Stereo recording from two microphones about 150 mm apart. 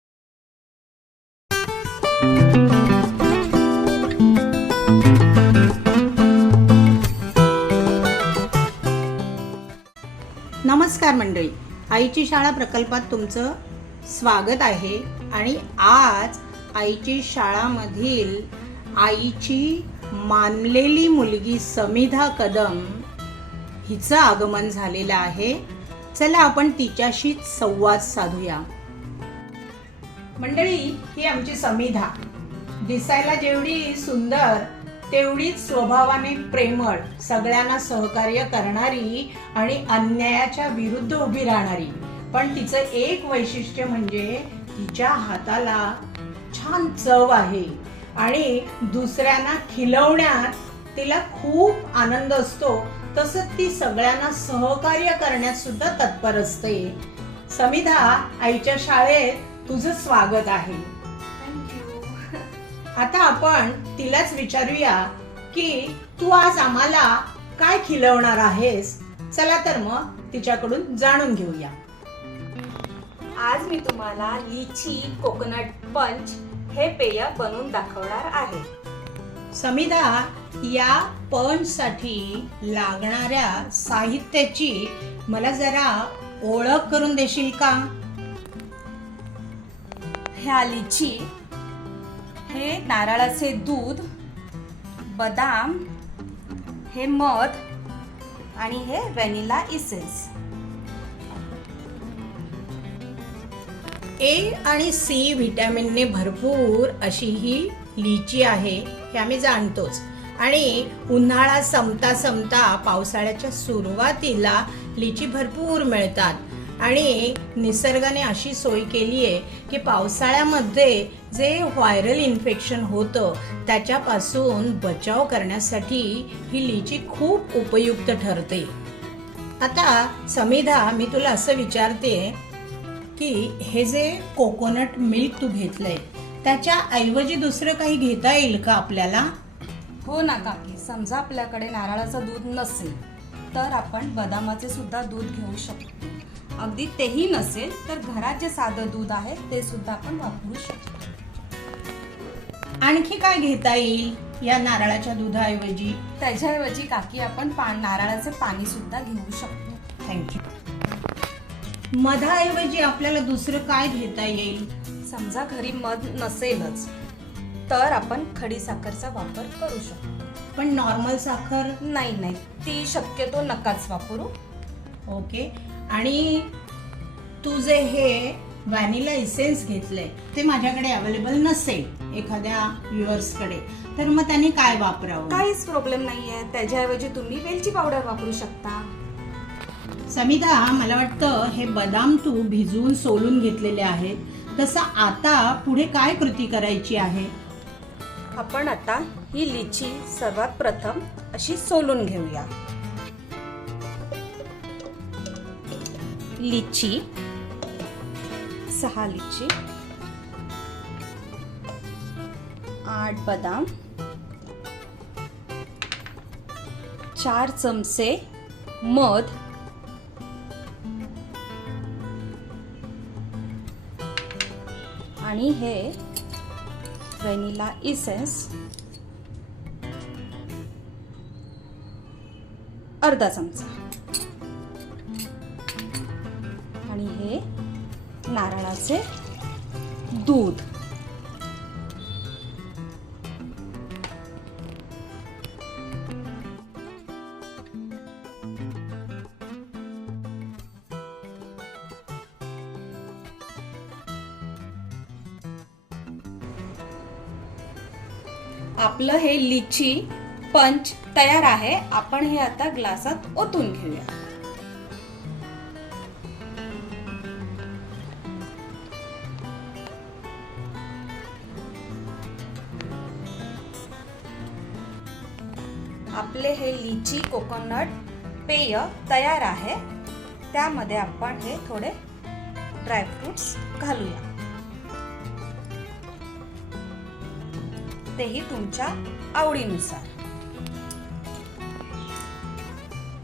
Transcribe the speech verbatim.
नमस्कार मंडळी, आईची शाळा प्रकल्पात तुमचं स्वागत आहे. आणि आज आईची शाळामधील आईची मानलेली मुलगी समिधा कदम हिचं आगमन झालेलं आहे. चला आपण तिच्याशी संवाद साधूया. मंडळी, ही आमची समिधा. दिसायला जेवढी सुंदर तेवढीच स्वभावाने प्रेमळ, सगळ्यांना सहकार्य करणारी आणि अन्यायाच्या विरुद्ध उभी राहणारी. पण तिचं एक वैशिष्ट्य म्हणजे तिच्या हाताला छान चव आहे आणि दुसऱ्यांना खिलवण्यात तिला खूप आनंद असतो. तसंच ती सगळ्यांना सहकार्य करण्यात सुद्धा तत्पर असते. समिधा, आईच्या शाळेत तुझं स्वागत आहे. आता आपण तिलाच विचारूया की तू आज आम्हाला काय खिलवणार आहेस. चला तर मग तिच्याकडून जाणून घेऊया. आज मी तुम्हाला लिची कोकोनट पंच हे पेय बनवून दाखवणार आहे. समिधा, या पंच साठी लागणाऱ्या साहित्याची मला जरा ओळख करून देशील का? ह्या लिची, हे नारळाचे दूध, बदाम, हे मध आणि हे व्हॅनिला इसेन्स. ए आणि सी व्हिटॅमिनने भरपूर अशी ही लिची आहे, हे आम्ही जाणतोच. आणि उन्हाळा संपता संपता पावसाळ्याच्या सुरुवातीला लिची भरपूर मिळतात. आणि निसर्गाने अशी सोय केली आहे की पावसाळ्यामध्ये जे व्हायरल इन्फेक्शन होतं त्याच्यापासून बचाव करण्यासाठी ही लिची खूप उपयुक्त ठरते. आता समिधा, मी तुला असं विचारते की हे जे कोकोनट मिल्क तू घेतलंय त्याच्या ऐवजी दुसरं काही घेता येईल का आपल्याला? हो ना काकी, समजा आपल्याकडे नारळाचं दूध नसेल तर आपण बदामाचे सुद्धा दूध घेऊ शकतो. अगदी तेही नसेल तर घरात जे साधं दूध आहे ते सुद्धा आपण वापरू शकतो. आणखी काय घेता येईल या नारळाच्या दुधाऐवजी? त्याच्याऐवजी काकी आपण पा नारळाचे पाणी सुद्धा घेऊ शकतो. थँक्यू. मधाऐवजी आपल्याला दुसरं काय घेता येईल? समजा घरी मध नसेलच तर आपण खडी साखरचा वापर करू शकतो. पण नॉर्मल साखर? नाही नाही, ती शक्यतो नकाच वापरू. ओके. आणि तू जे हे व्हॅनिला इसेन्स घेतलंय ते माझ्याकडे अवेलेबल नसेल एखाद्या व्ह्युअर्सकडे, तर मग त्याने काय वापरावं? काहीच प्रॉब्लेम नाहीये, त्याच्याऐवजी तुम्ही वेलची पावडर वापरू शकता. समिधा, मला वाटतं हे बदाम तू भिजवून सोलून घेतलेले आहेत. तसं आता पुढे काय कृती करायची आहे? आपण आता ही लिची सर्वात प्रथम अशी सोलून घेऊया. लिची, सहा लिची, आठ बदाम, चार चमचे मध, आणि हे व्हॅनिला इसेन्स अर्धा चमचा, आणि हे नारळाचे दूध. आपलं हे लिची पंच तयार आहे. आपण हे आता ग्लासात ओतून घेऊया. आपले हे लिची कोकोनट पेय तयार आहे. त्यामध्ये आपण हे थोडे ड्रायफ्रुट्स घालूया. तेही तुमच्या आवडीनुसार.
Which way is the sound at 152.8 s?
45° right (ahead or behind).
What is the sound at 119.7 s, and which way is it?
A woman's voice, 90° right.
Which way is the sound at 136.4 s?
55° right (ahead or behind).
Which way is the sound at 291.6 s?
Centre (ahead or behind).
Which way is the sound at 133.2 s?
60° right (ahead or behind).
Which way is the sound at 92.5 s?
10° left (ahead or behind).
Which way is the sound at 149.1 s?
30° left (ahead or behind).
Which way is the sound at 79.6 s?
55° right (ahead or behind).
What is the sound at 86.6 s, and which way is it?
Speech, 40° right (ahead or behind).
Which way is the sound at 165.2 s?
5° left (ahead or behind).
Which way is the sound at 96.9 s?
5° left (ahead or behind).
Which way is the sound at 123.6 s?
70° right (ahead or behind).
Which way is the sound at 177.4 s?
70° right (ahead or behind).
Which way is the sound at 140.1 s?
35° left (ahead or behind).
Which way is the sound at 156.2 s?
25° left (ahead or behind).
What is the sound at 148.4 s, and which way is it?
A woman's voice, 20° left (ahead or behind).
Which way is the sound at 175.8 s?
80° right.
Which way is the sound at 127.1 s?
Centre (ahead or behind).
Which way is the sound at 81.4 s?
50° right (ahead or behind).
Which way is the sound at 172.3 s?
10° left (ahead or behind).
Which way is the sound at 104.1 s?
65° right (ahead or behind).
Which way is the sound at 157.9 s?
30° left (ahead or behind).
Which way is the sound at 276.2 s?
20° left (ahead or behind).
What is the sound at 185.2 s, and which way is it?
A woman's voice, 20° left (ahead or behind).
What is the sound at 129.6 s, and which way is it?
A woman's voice, 70° right (ahead or behind).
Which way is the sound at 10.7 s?
25° right (ahead or behind).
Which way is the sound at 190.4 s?
50° right (ahead or behind).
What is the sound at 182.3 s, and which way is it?
A woman's voice, 45° right (ahead or behind).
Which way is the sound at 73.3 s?
15° left (ahead or behind).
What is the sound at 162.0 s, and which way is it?
A man's voice, 70° right (ahead or behind).